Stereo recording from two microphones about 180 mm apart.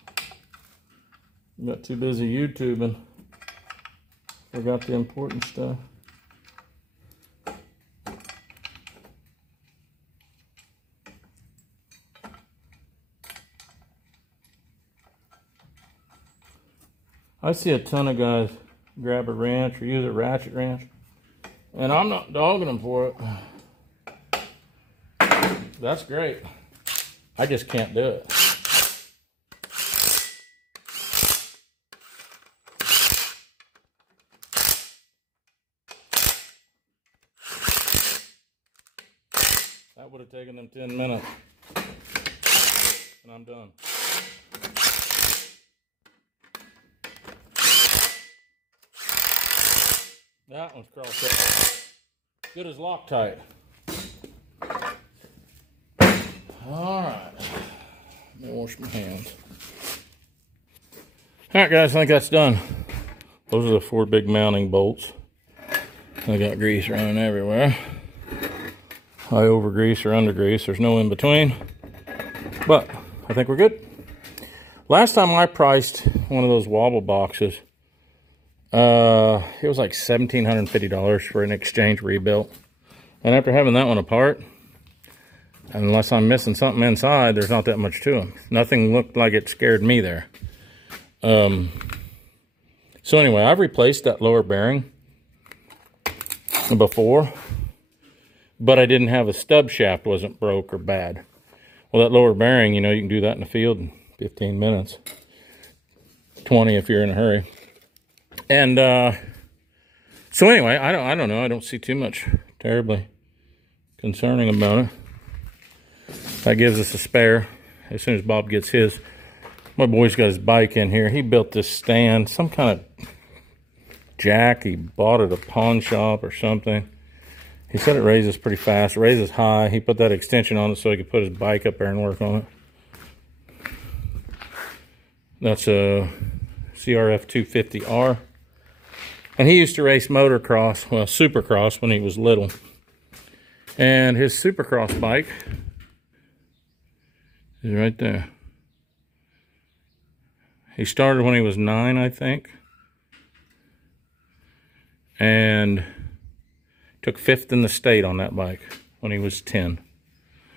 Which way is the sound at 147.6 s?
5° right (ahead or behind).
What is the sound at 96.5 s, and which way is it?
Speech, 15° right (ahead or behind).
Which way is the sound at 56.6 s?
35° right (ahead or behind).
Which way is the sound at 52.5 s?
35° right (ahead or behind).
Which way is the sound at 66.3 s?
5° right (ahead or behind).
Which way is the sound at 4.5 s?
20° right (ahead or behind).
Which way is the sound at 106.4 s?
25° right (ahead or behind).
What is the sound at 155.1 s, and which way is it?
Speech, 10° right (ahead or behind).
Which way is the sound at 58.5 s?
55° right (ahead or behind).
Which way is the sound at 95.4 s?
60° right (ahead or behind).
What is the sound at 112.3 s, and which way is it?
Speech, 20° right (ahead or behind).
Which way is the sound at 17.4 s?
15° right (ahead or behind).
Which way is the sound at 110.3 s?
15° right (ahead or behind).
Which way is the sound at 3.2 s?
5° right (ahead or behind).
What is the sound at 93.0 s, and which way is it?
Speech, 25° right (ahead or behind).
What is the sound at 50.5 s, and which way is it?
Cutlery, 40° right (ahead or behind).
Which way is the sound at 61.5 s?
10° right (ahead or behind).